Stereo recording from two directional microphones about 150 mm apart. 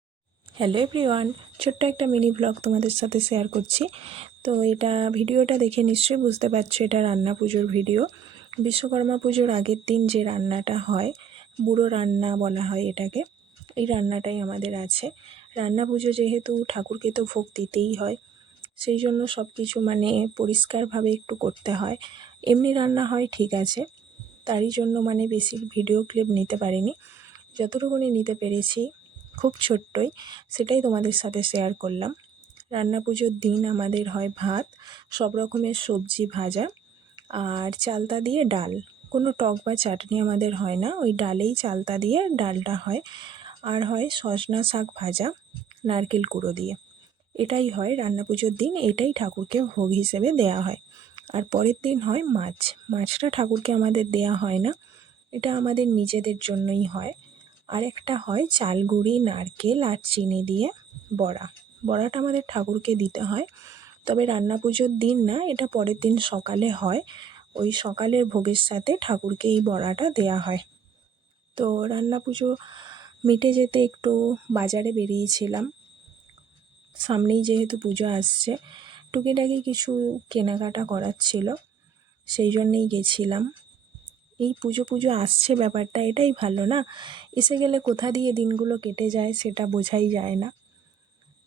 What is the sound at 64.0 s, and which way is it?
Speech, 35° right (ahead or behind).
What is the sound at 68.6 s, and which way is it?
Speech, 35° right (ahead or behind).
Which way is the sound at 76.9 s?
30° right (ahead or behind).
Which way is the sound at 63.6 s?
20° right (ahead or behind).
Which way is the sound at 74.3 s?
15° right (ahead or behind).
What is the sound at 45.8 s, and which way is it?
Speech, 40° right (ahead or behind).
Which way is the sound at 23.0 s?
30° right (ahead or behind).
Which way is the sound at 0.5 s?
35° right (ahead or behind).